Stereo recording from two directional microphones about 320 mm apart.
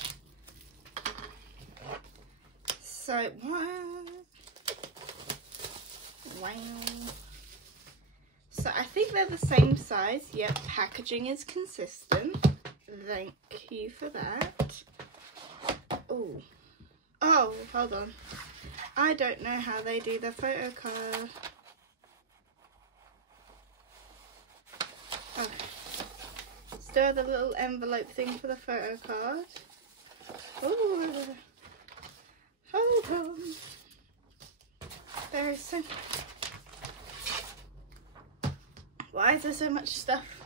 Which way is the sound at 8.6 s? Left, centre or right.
Right.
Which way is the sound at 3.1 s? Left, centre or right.
Centre.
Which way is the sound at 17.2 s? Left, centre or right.
Right.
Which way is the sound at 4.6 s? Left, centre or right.
Centre.